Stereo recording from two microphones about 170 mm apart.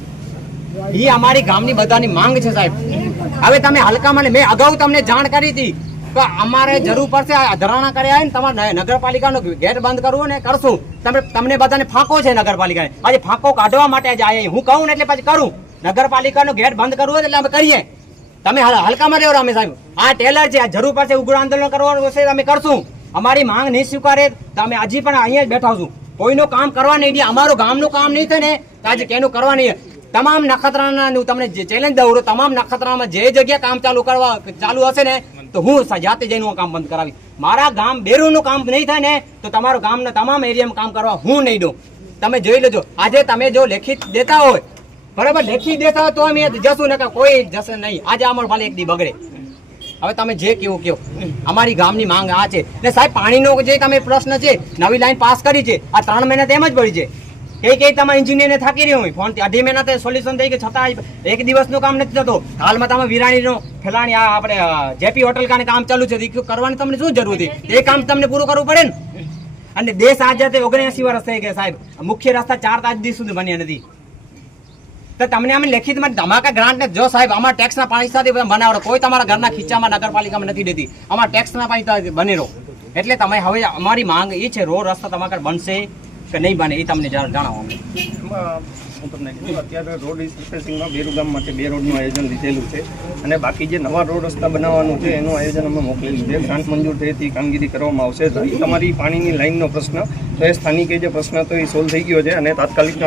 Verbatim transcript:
એ અમારી ગામની બધાની માંગ છે સાહેબ. હવે તમે હલકામાં મેં અગાઉ તમને જાણ કરી હતી તો અમારે જરૂર પડશે ધરાણા કર્યા ને તમારે નગરપાલિકાનો ગેટ બંધ કરવું ને કરશું. તમે તમને બધાને ફાંકો છે નગરપાલિકાને. આજે ફાંકો કાઢવા માટે જ આવ્યા. હું કહું ને એટલે પછી કરું. નગરપાલિકાનો ગેટ બંધ કરવું એટલે અમે કરીએ. તમે હલકામાં રહેવો અમે સાહેબ. આ ટેલર છે, જરૂર પડશે ઉગ્ર આંદોલન કરવાનું હશે અમે કરશું. અમારી માંગ નહીં સ્વીકારે તો અમે હજી પણ અહીંયા જ બેઠા છું. કોઈનું કામ કરવા નહીં દે. અમારું ગામનું કામ નહીં થાય ને તો આજે કેનું કરવા નહીં. તમામ નખત્રાણાનું તમને ચેલેન્જ દઉં, તમામ નખત્રાણામાં જે જગ્યાએ કામ ચાલુ કરવા ચાલુ હશે ને તો હું જાતે જઈને કામ બંધ કરાવી. મારા ગામ બેરુનું કામ નહીં થાય ને તો તમારું ગામના તમામ એરિયામાં કામ કરવા હું નહીં દઉં. તમે જોઈ લેજો. આજે તમે જો લેખિત દેતા હોય બરાબર, લેખિત દેતા હોય તો અમે જશું ને કોઈ જશે નહીં. આજે અમારું ભાલે એક દી બગડે. હવે તમે જે કેવું કહો, અમારી ગામની માંગ આ છે ને સાહેબ. પાણીનો જે તમે પ્રશ્ન છે, નવી લાઈન પાસ કરી છે, આ ત્રણ મહિના તેમ જ પડી છે. કઈ કઈ તમારા એન્જિનિયરને થાકી રહ્યો હોય ફોન અઢી મહિના સોલ્યુશન થઈ ગયું છતાં એક દિવસનું કામ નથી થતું. હાલમાં તમે વિરાણીનો ફેલાણી આ આપણે જેપી હોટલ કાને કામ ચાલુ છે, કરવાની તમને શું જરૂર હતી? એ કામ તમને પૂરું કરવું પડે ને. અને દેશ આઝાદ ઓગણએસી વર્ષ થઈ ગયા સાહેબ. મુખ્ય રસ્તા ચાર તાજ દિવસ સુધી બન્યા નથી. તો તમને અમે લેખિતમાં ધમાકા ગ્રાન્ટ ને જો સાહેબ અમારા ટેક્સના પાણી સાથે બનાવડો. કોઈ તમારા ઘરના ખીચામાં નગરપાલિકામાં નથી દેતી. અમારા ટેક્સના પાણી બનેલો. એટલે તમે હવે અમારી માંગ એ છે રોડ રસ્તા તમારા બનશે કે નહીં બને એ તમને જણાવો. હું તમને કીધું અત્યારે રોડ રિસર્ફેસિંગમાં બેરુ ગામ માટે બે રોડનું આયોજન લીધેલું છે અને બાકી જે નવા રોડ રસ્તા બનાવવાનું છે એનું આયોજન અમે મોકલેલું છે. ગ્રાન્ટ મંજૂર થઈથી કામગીરી કરવામાં આવશે. તમારી પાણીની લાઇનનો પ્રશ્ન તો એ સ્થાનિકે જે પ્રશ્ન હતો એ સોલ્વ થઈ ગયો છે અને તાત્કાલિક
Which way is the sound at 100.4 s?
Centre (ahead or behind).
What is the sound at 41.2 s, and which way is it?
A man's voice, 15° left (ahead or behind).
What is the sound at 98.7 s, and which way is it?
Speech, 5° left (ahead or behind).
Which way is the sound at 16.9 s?
25° left (ahead or behind).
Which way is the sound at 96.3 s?
5° right (ahead or behind).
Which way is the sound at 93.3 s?
Centre (ahead or behind).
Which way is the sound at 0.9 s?
25° left (ahead or behind).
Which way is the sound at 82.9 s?
10° left (ahead or behind).